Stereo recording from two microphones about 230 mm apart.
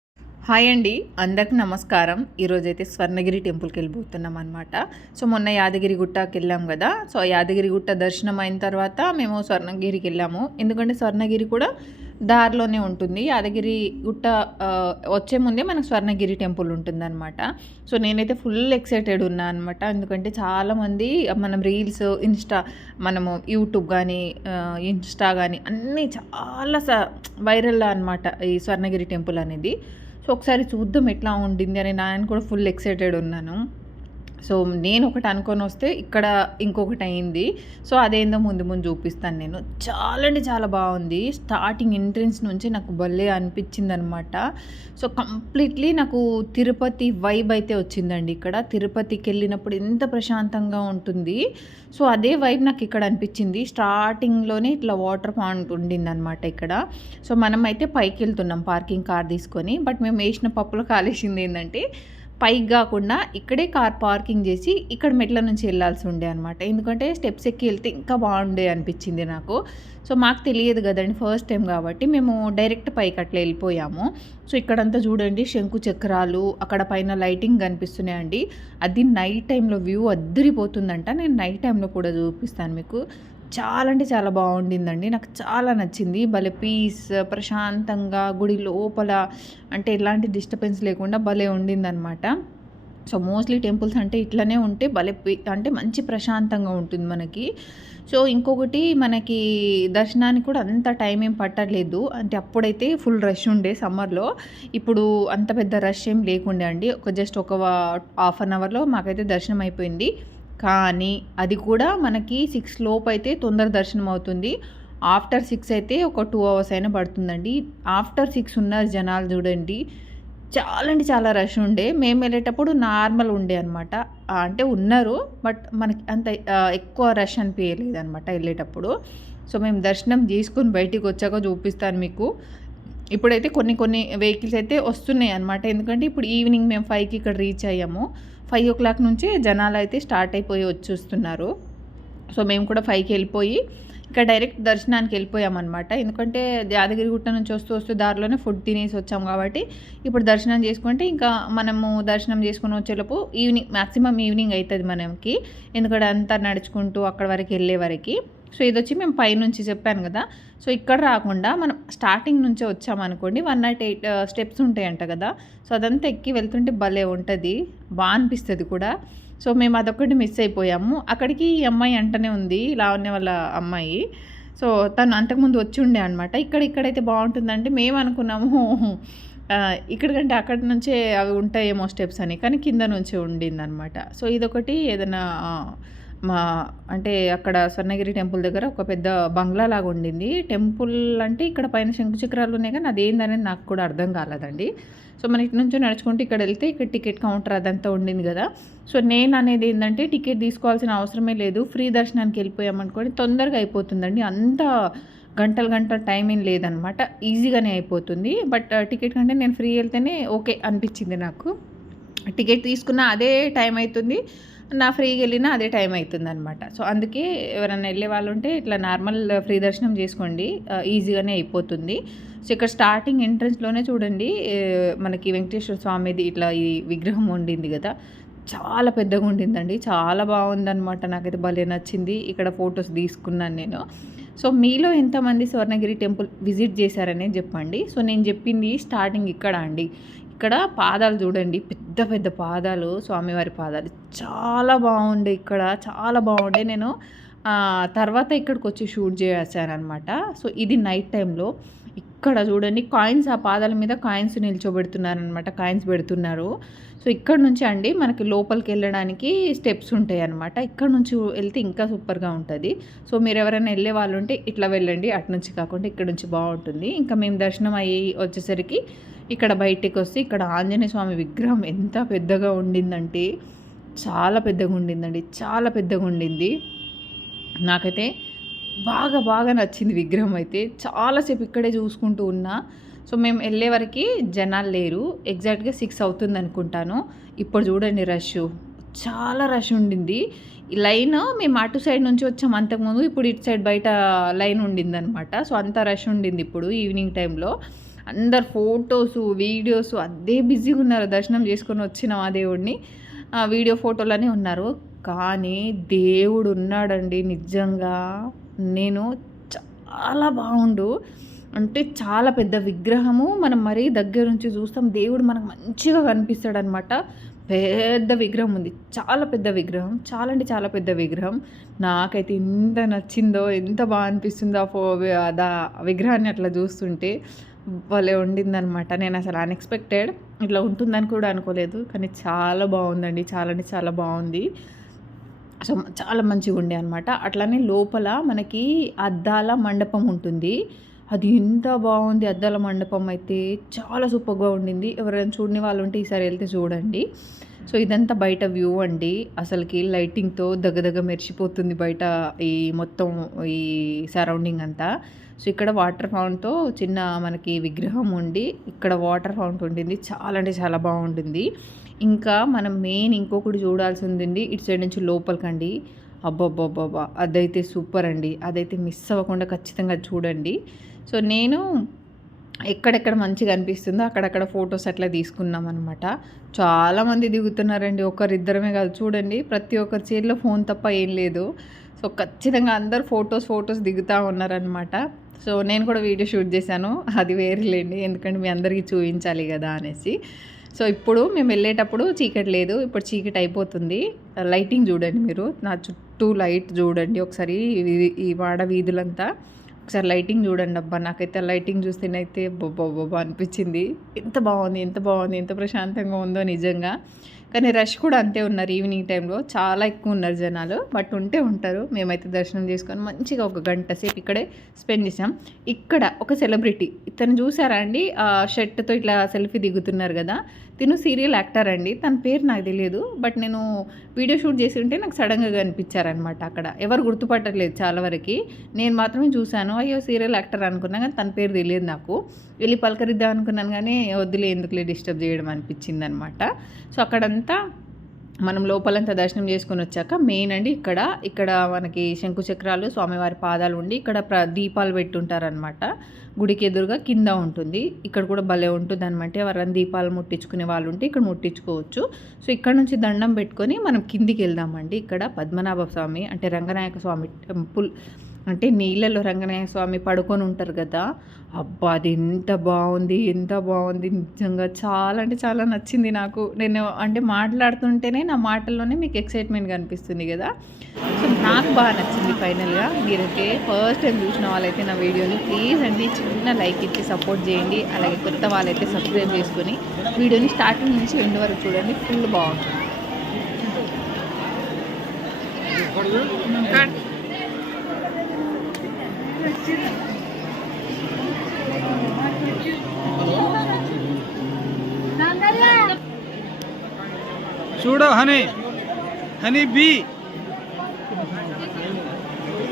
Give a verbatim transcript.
Hi అండి, అందరికి నమస్కారం. ఈరోజైతే స్వర్ణగిరి టెంపుల్కి వెళ్ళిపోతున్నాం అనమాట. సో మొన్న యాదగిరి గుట్టకి వెళ్ళాం కదా. సో యాదగిరి గుట్ట దర్శనం అయిన తర్వాత మేము స్వర్ణగిరికి వెళ్ళాము. ఎందుకంటే స్వర్ణగిరి కూడా దారిలోనే ఉంటుంది. యాదగిరి గుట్ట వచ్చే ముందే మనకు స్వర్ణగిరి టెంపుల్ ఉంటుందన్నమాట. సో నేనైతే ఫుల్ ఎక్సైటెడ్ ఉన్నా అనమాట. ఎందుకంటే చాలామంది మనం రీల్స్, ఇన్స్టా, మనము యూట్యూబ్ కానీ ఇన్స్టా కానీ అన్నీ చాలా స వైరల్ అనమాట ఈ స్వర్ణగిరి టెంపుల్ అనేది. సో ఒకసారి చూద్దాం ఎట్లా ఉండింది అని నేను కూడా ఫుల్ ఎక్సైటెడ్ ఉన్నాను. సో నేను ఒకటి అనుకొని వస్తే ఇక్కడ ఇంకొకటి అయింది. సో అదేందో ముందు ముందు చూపిస్తాను నేను. చాలా అంటే చాలా బాగుంది. స్టార్టింగ్ ఎంట్రన్స్ నుంచి నాకు భలే అనిపించింది అనమాట. సో కంప్లీట్లీ నాకు తిరుపతి వైబ్ అయితే వచ్చిందండి. ఇక్కడ తిరుపతికి వెళ్ళినప్పుడు ఎంత ప్రశాంతంగా ఉంటుంది, సో అదే వైబ్ నాకు ఇక్కడ అనిపించింది. స్టార్టింగ్లోనే ఇట్లా వాటర్ పాయింట్ ఉండింది అనమాట ఇక్కడ. సో మనం అయితే పైకి వెళ్తున్నాం పార్కింగ్ కార్ తీసుకొని. బట్ మేము వేసిన పప్పులో కాలేసింది ఏంటంటే పైకి కాకుండా ఇక్కడే కార్ పార్కింగ్ చేసి ఇక్కడ మెట్ల నుంచి వెళ్ళాల్సి ఉండే అనమాట. ఎందుకంటే స్టెప్స్ ఎక్కి వెళ్తే ఇంకా బాగుండే అనిపించింది నాకు. సో మాకు తెలియదు కదండి, ఫస్ట్ టైం కాబట్టి మేము డైరెక్ట్ పైకి అట్లా వెళ్ళిపోయాము. సో ఇక్కడంతా చూడండి శంకు చక్రాలు, అక్కడ పైన లైటింగ్ కనిపిస్తున్నాయండి. అది నైట్ టైంలో వ్యూ అద్దరిపోతుందంట. నేను నైట్ టైంలో కూడా చూపిస్తాను మీకు. చాలా అంటే చాలా బాగుండిందండి, నాకు చాలా నచ్చింది. భలే పీస్, ప్రశాంతంగా గుడి లోపల అంటే ఎలాంటి డిస్టర్బెన్స్ లేకుండా భలే ఉండిందనమాట. సో మోస్ట్లీ టెంపుల్స్ అంటే ఇట్లనే ఉంటే భలే అంటే మంచి ప్రశాంతంగా ఉంటుంది మనకి. సో ఇంకొకటి మనకి దర్శనానికి కూడా అంత టైం ఏం పట్టలేదు. అంటే అప్పుడైతే ఫుల్ రష్ ఉండే సమ్మర్లో, ఇప్పుడు అంత పెద్ద రష్ ఏం లేకుండే అండి. ఒక జస్ట్ ఒక హాఫ్ అన్ అవర్లో మాకైతే దర్శనం అయిపోయింది. కానీ అది కూడా మనకి సిక్స్ లోపు అయితే తొందర దర్శనం అవుతుంది. ఆఫ్టర్ సిక్స్ అయితే ఒక టూ అవర్స్ అయినా పడుతుందండి. ఆఫ్టర్ సిక్స్ ఉన్నారు జనాలు చూడండి, చాలా అంటే చాలా రష్ ఉండే. మేము వెళ్ళేటప్పుడు నార్మల్ ఉండే అనమాట. అంటే ఉన్నారు, బట్ మనకి అంత ఎక్కువ రష్ అనిపించలేదు అనమాట వెళ్ళేటప్పుడు. సో మేము దర్శనం చేసుకుని బయటికి వచ్చాక చూపిస్తాను మీకు. ఇప్పుడైతే కొన్ని కొన్ని వెహికల్స్ అయితే వస్తున్నాయి అనమాట. ఎందుకంటే ఇప్పుడు ఈవినింగ్ మేము ఫైవ్కి ఇక్కడ రీచ్ అయ్యాము. ఫైవ్ ఓ క్లాక్ నుంచే జనాలు అయితే స్టార్ట్ అయిపోయి వచ్చేస్తున్నారు. సో మేము కూడా ఫైవ్కి వెళ్ళిపోయి ఇక్కడ డైరెక్ట్ దర్శనానికి వెళ్ళిపోయామన్నమాట. ఎందుకంటే యాదగిరి గుట్ట నుంచి వస్తూ వస్తూ దారిలోనే ఫుడ్ తినేసి వచ్చాము కాబట్టి ఇప్పుడు దర్శనం చేసుకుంటే ఇంకా మనము దర్శనం చేసుకుని వచ్చేలోపు ఈవినింగ్, మ్యాక్సిమం ఈవినింగ్ అవుతుంది మనకి. ఎందుకంటే అంతా నడుచుకుంటూ అక్కడ వరకు వెళ్ళే వరకు. సో ఇది వచ్చి మేము పైనుంచి చెప్పాను కదా. సో ఇక్కడ రాకుండా మనం స్టార్టింగ్ నుంచే వచ్చామనుకోండి, వన్ నాట్ ఎయిట్ స్టెప్స్ ఉంటాయంట కదా. సో అదంతా ఎక్కి వెళ్తుంటే భలే ఉంటుంది, బాగా అనిపిస్తుంది కూడా. సో మేము అదొకటి మిస్ అయిపోయాము. అక్కడికి ఈ అమ్మాయి అంటనే ఉంది, లావణ్య వాళ్ళ అమ్మాయి. సో తను అంతకుముందు వచ్చి ఉండే అనమాట. ఇక్కడ ఇక్కడైతే బాగుంటుందంటే మేము అనుకున్నాము ఇక్కడికంటే అక్కడ నుంచే అవి ఉంటాయేమో స్టెప్స్ అని, కానీ కింద నుంచే ఉండింది అనమాట. సో ఇదొకటి ఏదైనా మా అంటే అక్కడ స్వర్ణగిరి టెంపుల్ దగ్గర ఒక పెద్ద బంగ్లా లాగా ఉండింది. టెంపుల్ అంటే ఇక్కడ పైన శంకు చక్రాలు ఉన్నాయి, కానీ అదేందనేది నాకు కూడా అర్థం కాలేదండి. సో మన ఇటు నుంచి నడుచుకుంటే ఇక్కడ వెళ్తే ఇక్కడ టికెట్ కౌంటర్ అదంతా ఉండింది కదా. సో నేను అనేది ఏంటంటే టికెట్ తీసుకోవాల్సిన అవసరమే లేదు, ఫ్రీ దర్శనానికి వెళ్ళిపోయామనుకోండి తొందరగా అయిపోతుందండి. అంత గంటలు గంటల టైం ఏం లేదనమాట, ఈజీగానే అయిపోతుంది. బట్ టికెట్ కంటే నేను ఫ్రీ వెళ్తేనే ఓకే అనిపించింది నాకు. టికెట్ తీసుకున్న అదే టైం అవుతుంది, నా ఫ్రీకి వెళ్ళినా అదే టైం అవుతుంది అనమాట. సో అందుకే ఎవరైనా వెళ్ళే వాళ్ళు ఉంటే ఇట్లా నార్మల్ ఫ్రీ దర్శనం చేసుకోండి, ఈజీగానే అయిపోతుంది. సో ఇక్కడ స్టార్టింగ్ ఎంట్రన్స్లోనే చూడండి మనకి వెంకటేశ్వర స్వామిది ఇట్లా ఈ విగ్రహం ఉండింది కదా, చాలా పెద్దగా ఉండిందండి, చాలా బాగుందనమాట. నాకైతే భలే నచ్చింది. ఇక్కడ ఫొటోస్ తీసుకున్నాను నేను. సో మీలో ఎంతమంది స్వర్ణగిరి టెంపుల్ విజిట్ చేశారనే చెప్పండి. సో నేను చెప్పింది స్టార్టింగ్ ఇక్కడ అండి. ఇక్కడ పాదాలు చూడండి, పెద్ద పెద్ద పాదాలు, స్వామివారి పాదాలు చాలా బాగుండే. ఇక్కడ చాలా బాగుండే. నేను తర్వాత ఇక్కడికి వచ్చి షూట్ చేశాను అనమాట. సో ఇది నైట్ టైంలో. ఇక్కడ చూడండి కాయిన్స్, ఆ పాదాల మీద కాయిన్స్ నిల్చోబెడుతున్నారనమాట, కాయిన్స్ పెడుతున్నారు. సో ఇక్కడ నుంచి అండి మనకి లోపలికి వెళ్ళడానికి స్టెప్స్ ఉంటాయి అనమాట. ఇక్కడ నుంచి వెళ్తే ఇంకా సూపర్గా ఉంటుంది. సో మీరు ఎవరైనా వెళ్ళే వాళ్ళు ఉంటే ఇట్లా వెళ్ళండి, అటు నుంచి కాకుండా ఇక్కడ నుంచి బాగుంటుంది. ఇంకా మేము దర్శనం అయ్యి వచ్చేసరికి ఇక్కడ బయటికి వస్తే ఇక్కడ ఆంజనేయ స్వామి విగ్రహం ఎంత పెద్దగా ఉండిందంటే చాలా పెద్దగా ఉండిందండి, చాలా పెద్దగా ఉండింది. నాకైతే బాగా బాగా నచ్చింది విగ్రహం అయితే. చాలాసేపు ఇక్కడే చూసుకుంటూ ఉన్నా. సో మేము వెళ్ళే వరకు జనాలు లేరు, ఎగ్జాక్ట్గా సిక్స్ అవుతుంది అనుకుంటాను. ఇప్పుడు చూడండి రష్, చాలా రష్ ఉండింది. ఈ లైన్ మేము అటు సైడ్ నుంచి వచ్చాము అంతకుముందు, ఇప్పుడు ఇటు సైడ్ బయట లైన్ ఉండింది అనమాట. సో అంత రష్ ఉండింది ఇప్పుడు ఈవినింగ్ టైంలో. అందరు ఫొటోస్ వీడియోస్ అదే బిజీగా ఉన్నారు. దర్శనం చేసుకొని వచ్చినాం ఆ దేవుడిని, వీడియో ఫోటోలనే ఉన్నారు. కానీ దేవుడు ఉన్నాడండి నిజంగా. నేను చాలా బాగుండు అంటే చాలా పెద్ద విగ్రహము, మనం మరీ దగ్గర నుంచి చూస్తాం, దేవుడు మనకు మంచిగా కనిపిస్తాడు అనమాట. పెద్ద విగ్రహం ఉంది, చాలా పెద్ద విగ్రహం, చాలా అంటే చాలా పెద్ద విగ్రహం. నాకైతే ఎంత నచ్చిందో, ఎంత బాగా అనిపిస్తుందో ఆ ఫో ఆ విగ్రహాన్ని అట్లా చూస్తుంటే. భలే ఉండిందనమాట. నేను అసలు అన్ఎక్స్పెక్టెడ్ ఇట్లా ఉంటుందని కూడా అనుకోలేదు, కానీ చాలా బాగుందండి, చాలా అంటే చాలా బాగుంది. సో చాలా మంచిగా ఉండే అనమాట. అట్లానే లోపల మనకి అద్దాల మండపం ఉంటుంది, అది ఎంత బాగుంది. అద్దాల మండపం అయితే చాలా సూపర్గా ఉండింది. ఎవరైనా చూడని వాళ్ళు ఉంటే ఈసారి వెళ్తే చూడండి. సో ఇదంతా బయట వ్యూ అండి. అసలుకి లైటింగ్తో దగ్గదగ్గ మెరిసిపోతుంది బయట ఈ మొత్తం ఈ సరౌండింగ్ అంతా. సో ఇక్కడ వాటర్ ఫౌంట్తో చిన్న మనకి విగ్రహం ఉండి ఇక్కడ వాటర్ ఫౌంట్ ఉండింది, చాలా అంటే చాలా బాగుంటుంది. ఇంకా మనం మెయిన్ ఇంకొకటి చూడాల్సింది ఇటు సైడ్ నుంచి లోపలికండి. అబ్బాబ్బాబ్బా అదైతే సూపర్ అండి, అదైతే మిస్ అవ్వకుండా ఖచ్చితంగా చూడండి. సో నేను ఎక్కడెక్కడ మంచిగా అనిపిస్తుందో అక్కడక్కడ ఫొటోస్ అట్లా తీసుకున్నాం అనమాట. చాలామంది దిగుతున్నారండి, ఒకరిద్దరమే కాదు చూడండి, ప్రతి ఒక్కరి చేతిలో ఫోన్ తప్ప ఏం లేదు. సో ఖచ్చితంగా అందరు ఫొటోస్ ఫొటోస్ దిగుతూ ఉన్నారనమాట. సో నేను కూడా వీడియో షూట్ చేశాను, అది వేరేలేండి, ఎందుకంటే మీ అందరికీ చూపించాలి కదా అనేసి. సో ఇప్పుడు మేము వెళ్ళేటప్పుడు చీకటి లేదు, ఇప్పుడు చీకటి అయిపోతుంది. లైటింగ్ చూడండి మీరు, నా చుట్టూ లైట్ చూడండి ఒకసారి, ఈ వాడ వీధులంతా ఒకసారి లైటింగ్ చూడండి. అబ్బా నాకైతే లైటింగ్ చూస్తేనైతే బొబ్బా బొబ్బా అనిపించింది. ఎంత బాగుంది, ఎంత బాగుంది, ఎంత ప్రశాంతంగా ఉందో నిజంగా. కానీ రష్ కూడా అంతే ఉన్నారు, ఈవినింగ్ టైంలో చాలా ఎక్కువ ఉన్నారు జనాలు, బట్ ఉంటే ఉంటారు. మేమైతే దర్శనం చేసుకొని మంచిగా ఒక గంట సేపు ఇక్కడే స్పెండ్ చేసాం. ఇక్కడ ఒక సెలబ్రిటీ, ఇతను చూసారా అండి, షర్ట్తో ఇట్లా సెల్ఫీ దిగుతున్నారు కదా, తిను సీరియల్ యాక్టర్ అండి. తన పేరు నాకు తెలియదు, బట్ నేను వీడియో షూట్ చేసి ఉంటే నాకు సడన్గా కనిపించారనమాట. అక్కడ ఎవరు గుర్తుపట్టలేదు చాలా వరకు, నేను మాత్రమే చూశాను. అయ్యో సీరియల్ యాక్టర్ అనుకున్నాను, కానీ తన పేరు తెలియదు నాకు. వెళ్ళి పలకరిద్దాం అనుకున్నాను, కానీ వద్దులే ఎందుకులే డిస్టర్బ్ చేయడం అనిపించింది అనమాట. సో అక్కడంతా మనం లోపలంతా దర్శనం చేసుకొని వచ్చాక మెయిన్ అండి ఇక్కడ ఇక్కడ మనకి శంకు చక్రాలు స్వామివారి పాదాలు ఉండి ఇక్కడ ప్ర దీపాలు పెట్టుంటారనమాట. గుడికి ఎదురుగా కింద ఉంటుంది, ఇక్కడ కూడా భలే ఉంటుంది అనమాట. ఎవరైనా దీపాలు ముట్టించుకునే వాళ్ళు ఉంటే ఇక్కడ ముట్టించుకోవచ్చు. సో ఇక్కడ నుంచి దండం పెట్టుకొని మనం కిందికి వెళ్దామండి. ఇక్కడ పద్మనాభ స్వామి అంటే రంగనాయక స్వామి టెంపుల్, అంటే నీళ్ళలో రంగనాయక స్వామి పడుకొని ఉంటారు కదా, అబ్బా అది ఎంత బాగుంది, ఎంత బాగుంది నిజంగా. చాలా అంటే చాలా నచ్చింది నాకు. నేను అంటే మాట్లాడుతుంటేనే నా మాటల్లోనే మీకు ఎక్సైట్మెంట్ కనిపిస్తుంది కదా. సో నాకు బాగా నచ్చింది ఫైనల్గా. మీరైతే ఫస్ట్ టైం చూసిన వాళ్ళైతే నా వీడియోని ప్లీజ్ అండి చిన్న లైక్ ఇచ్చి సపోర్ట్ చేయండి. అలాగే కొత్త వాళ్ళైతే సబ్స్క్రైబ్ చేసుకొని వీడియోని స్టార్టింగ్ నుంచి ఎండ్ వరకు చూడండి, ఫుల్ బాగుంటుంది. చూడు హనీ హనీ బీ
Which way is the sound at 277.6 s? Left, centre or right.
Centre.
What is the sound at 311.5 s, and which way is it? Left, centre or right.
A woman's voice, centre.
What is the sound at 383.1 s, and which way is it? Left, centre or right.
A woman's voice, centre.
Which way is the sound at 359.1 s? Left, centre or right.
Centre.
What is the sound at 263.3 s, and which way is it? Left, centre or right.
Speech, centre.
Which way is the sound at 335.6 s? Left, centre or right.
Centre.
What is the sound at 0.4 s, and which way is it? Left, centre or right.
A woman's voice, centre.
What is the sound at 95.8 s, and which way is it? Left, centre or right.
A woman's voice, centre.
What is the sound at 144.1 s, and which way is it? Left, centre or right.
A woman's voice, centre.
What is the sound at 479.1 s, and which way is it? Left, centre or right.
A man's voice, centre.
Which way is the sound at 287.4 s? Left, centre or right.
Centre.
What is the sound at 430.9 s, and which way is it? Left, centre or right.
A woman's voice, centre.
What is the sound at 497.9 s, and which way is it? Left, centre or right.
A man's voice, centre.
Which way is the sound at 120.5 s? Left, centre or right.
Centre.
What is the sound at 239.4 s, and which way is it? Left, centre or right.
A woman's voice, centre.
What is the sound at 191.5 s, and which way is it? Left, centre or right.
A woman's voice, centre.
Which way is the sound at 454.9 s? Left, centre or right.
Centre.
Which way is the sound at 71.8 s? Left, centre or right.
Centre.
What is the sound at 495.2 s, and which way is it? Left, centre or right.
Vehicle, left.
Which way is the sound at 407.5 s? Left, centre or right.
Centre.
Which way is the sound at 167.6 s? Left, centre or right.
Centre.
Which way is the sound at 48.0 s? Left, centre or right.
Centre.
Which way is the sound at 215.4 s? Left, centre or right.
Centre.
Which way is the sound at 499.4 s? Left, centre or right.
Centre.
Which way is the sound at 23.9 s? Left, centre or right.
Centre.